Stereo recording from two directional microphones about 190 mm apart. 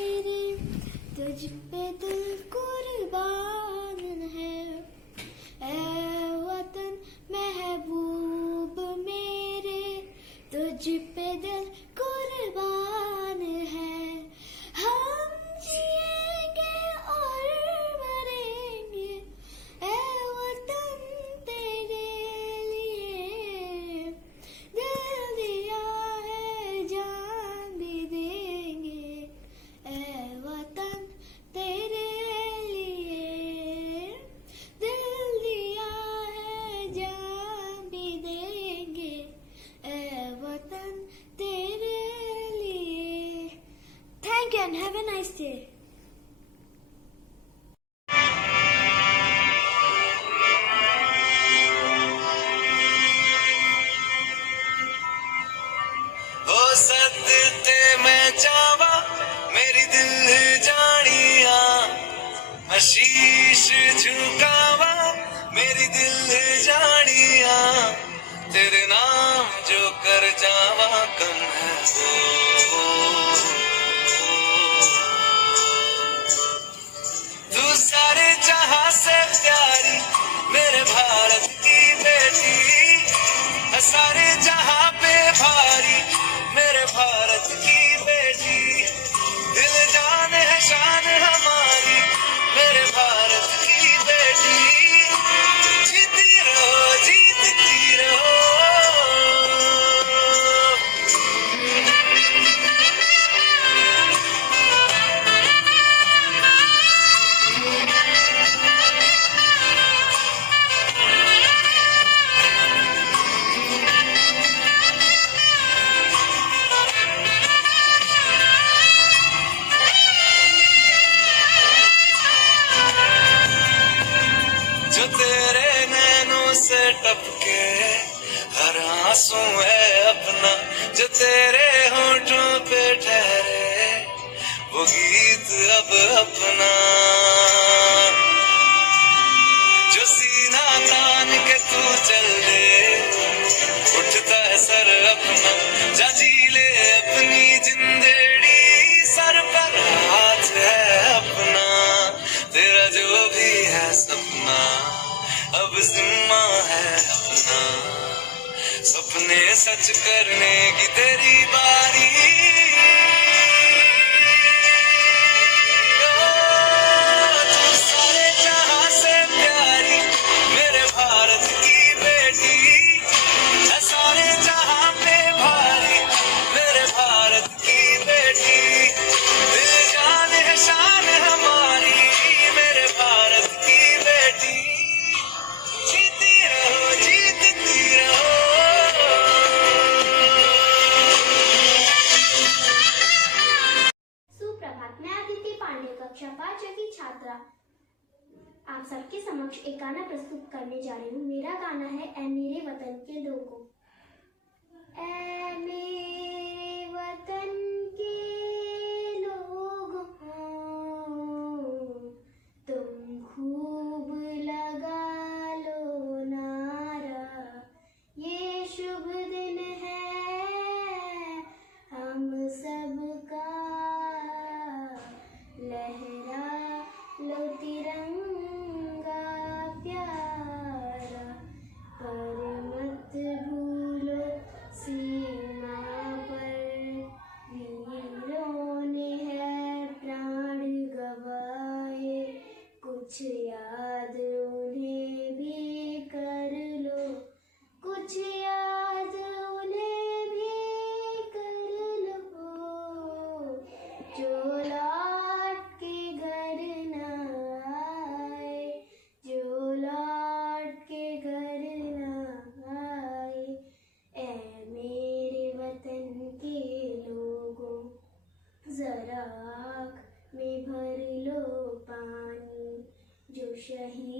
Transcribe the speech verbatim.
तुझ पे दिल कुर्बान है, ऐ वतन महबूब मेरे, तुझ पे दिल कुर्बान है। हम जिएंगे और मरेंगे ऐ वतन तेरे लिए, दिल दिया है जान भी देंगे ऐ वतन तेरे लिए, दिल दिया है जान भी देंगे ऐ वतन तेरे लिए। Thank you and have a nice day. हो सदते मैं जावा मेरी दिल जानिया, मैं शीश झुकावा मेरी दिल जानिया, तेरे नाम जो कर जावा कम है वो, तू सारे जहां से प्यारी मेरे भारत की बेटी, सारे जहां पे भारी मेरे भारत की बेटी, दिल जान है शान हमारी मेरे भारत की बेटी, जीती रहो जीतती रहो। जो तेरे नैनों से टपके हर आंसू है अपना, जो तेरे होठों पे ठहरे वो गीत अब अपना, जो सीना तान के तू चल दे उठता है सर अपना, जा जी ले अपनी जिंदड़ी सर पर हाथ है अपना, तेरा जो भी है सपना अब जिम्मा है अपना, सपने सच करने की तेरी बारी, तू सारे जहां से प्यारी मेरे भारत की बेटी, सारे जहां पे भारी मेरे भारत की बेटी, दिल जान है शान हमारी मेरे भारत की बेटी, जीती रहो जीतती रहो। सुप्रभात, मैं अदिति पांडे कक्षा पांच की छात्रा आप सबके समक्ष एक गाना प्रस्तुत करने जा रही हूँ। मेरा गाना है ऐ मेरे वतन के लोगों। ऐ मेरे वतन के लोगों, तुम खूब लगा लो नारा, ये शुभ दिन है हम सबका, लहरा लो तिरंगा प्यारा, पर मत भूलो सीमा पर वीरों ने है प्राण गवाए, कुछ याद उन्हें भी कर लो, कुछ याद उन्हें भी कर लो, जो लौट के घर न आए, जो लौट के घर न आए, ऐ मेरे वतन के लोगों, जरा आँख में भर लो पानी, जो शहीद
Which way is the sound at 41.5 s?
60° right (ahead or behind).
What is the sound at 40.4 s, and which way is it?
Music, 15° right (ahead or behind).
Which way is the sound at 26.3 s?
15° right (ahead or behind).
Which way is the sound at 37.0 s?
15° right (ahead or behind).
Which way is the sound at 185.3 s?
15° left (ahead or behind).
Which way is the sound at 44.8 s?
10° right (ahead or behind).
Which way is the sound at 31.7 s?
15° right (ahead or behind).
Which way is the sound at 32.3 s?
15° right (ahead or behind).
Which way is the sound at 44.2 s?
5° right (ahead or behind).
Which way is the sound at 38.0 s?
55° right (ahead or behind).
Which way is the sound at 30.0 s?
Centre (ahead or behind).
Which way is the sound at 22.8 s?
60° right (ahead or behind).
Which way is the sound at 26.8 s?
15° right (ahead or behind).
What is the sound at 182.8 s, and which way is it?
Music, 55° left (ahead or behind).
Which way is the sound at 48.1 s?
55° left (ahead or behind).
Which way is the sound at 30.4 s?
20° right (ahead or behind).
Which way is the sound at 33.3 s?
60° right (ahead or behind).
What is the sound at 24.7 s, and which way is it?
Child singing, 15° right (ahead or behind).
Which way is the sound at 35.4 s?
55° right (ahead or behind).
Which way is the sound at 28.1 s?
60° right (ahead or behind).